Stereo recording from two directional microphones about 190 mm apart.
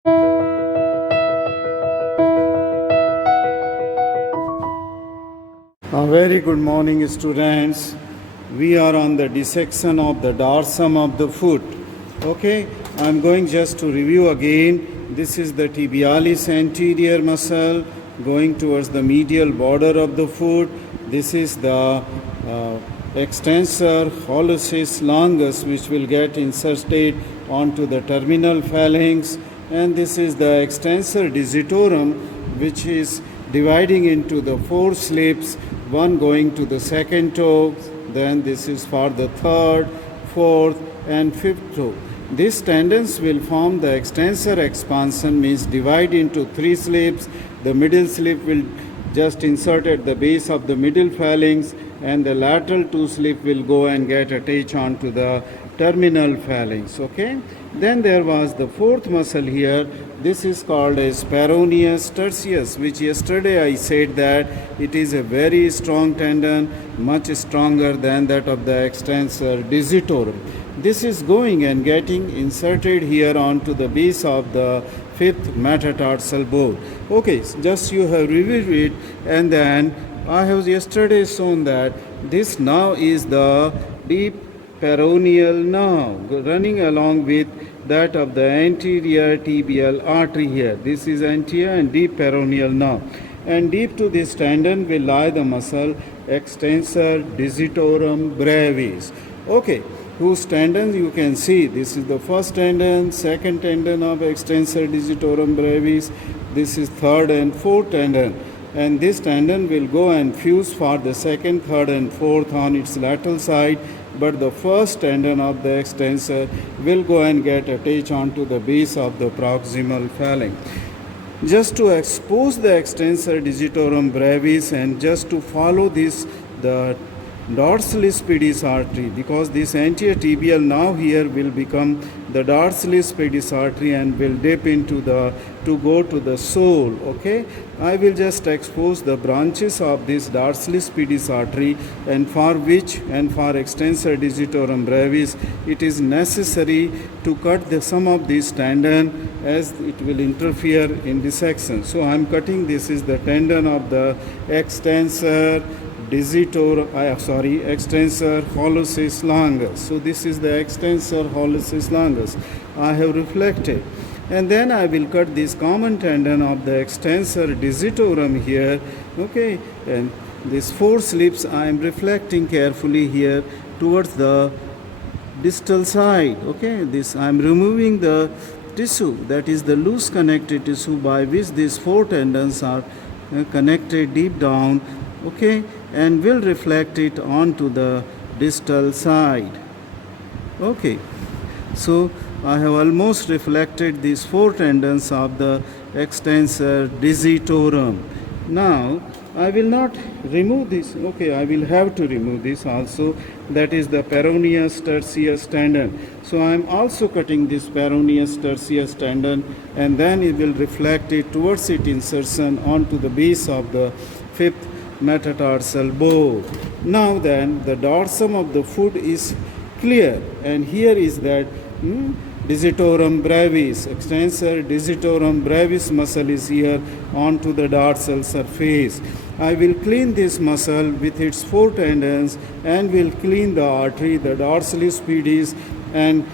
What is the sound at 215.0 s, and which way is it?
Speech, 55° left (ahead or behind).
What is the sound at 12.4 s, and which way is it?
A man's voice, 45° left (ahead or behind).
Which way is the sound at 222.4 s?
40° left (ahead or behind).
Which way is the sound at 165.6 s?
55° left (ahead or behind).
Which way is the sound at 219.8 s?
45° left (ahead or behind).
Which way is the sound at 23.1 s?
35° left (ahead or behind).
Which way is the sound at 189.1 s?
60° left (ahead or behind).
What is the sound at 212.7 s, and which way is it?
A man's voice, 45° left (ahead or behind).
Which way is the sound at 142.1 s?
55° left (ahead or behind).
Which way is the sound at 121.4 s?
50° left (ahead or behind).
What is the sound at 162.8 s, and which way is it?
Speech, 55° left (ahead or behind).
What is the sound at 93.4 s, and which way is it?
Speech, 45° left (ahead or behind).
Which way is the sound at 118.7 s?
35° left (ahead or behind).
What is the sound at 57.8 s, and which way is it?
Speech, 50° left (ahead or behind).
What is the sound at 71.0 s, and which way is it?
Speech, 40° left (ahead or behind).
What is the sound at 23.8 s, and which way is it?
Speech, 35° left (ahead or behind).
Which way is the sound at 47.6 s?
40° left (ahead or behind).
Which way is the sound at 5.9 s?
25° left (ahead or behind).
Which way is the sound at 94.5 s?
40° left (ahead or behind).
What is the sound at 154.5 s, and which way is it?
Speech, 45° left (ahead or behind).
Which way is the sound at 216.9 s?
45° left (ahead or behind).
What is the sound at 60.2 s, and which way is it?
Speech, 35° left (ahead or behind).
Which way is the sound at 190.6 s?
65° left (ahead or behind).